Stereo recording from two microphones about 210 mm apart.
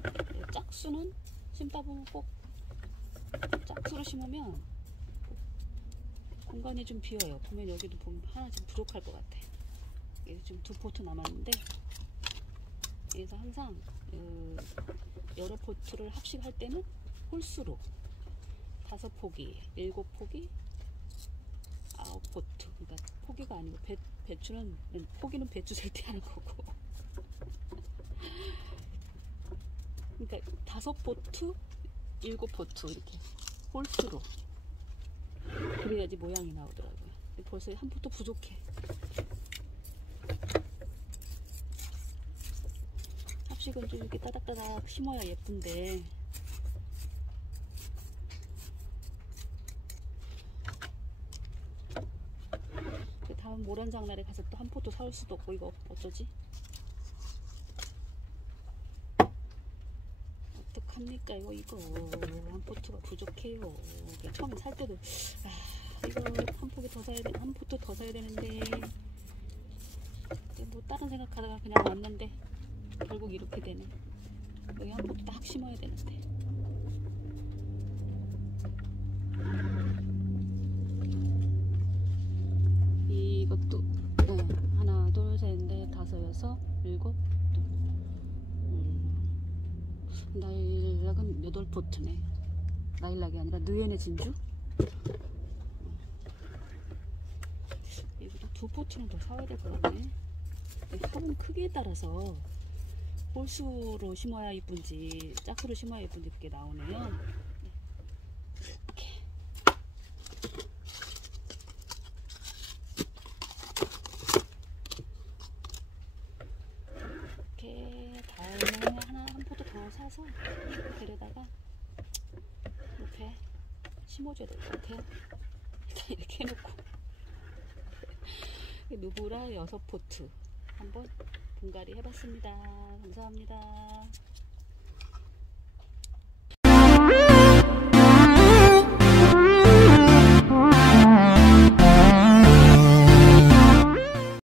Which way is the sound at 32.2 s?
25° right (ahead or behind).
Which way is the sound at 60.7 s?
30° right (ahead or behind).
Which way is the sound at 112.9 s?
20° left (ahead or behind).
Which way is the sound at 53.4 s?
35° right (ahead or behind).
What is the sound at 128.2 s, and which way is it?
Speech, 30° right (ahead or behind).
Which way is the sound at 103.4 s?
30° right (ahead or behind).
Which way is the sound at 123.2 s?
30° right (ahead or behind).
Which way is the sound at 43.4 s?
30° right (ahead or behind).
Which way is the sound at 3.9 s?
30° right (ahead or behind).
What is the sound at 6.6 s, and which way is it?
Speech, 30° right (ahead or behind).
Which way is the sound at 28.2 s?
30° right (ahead or behind).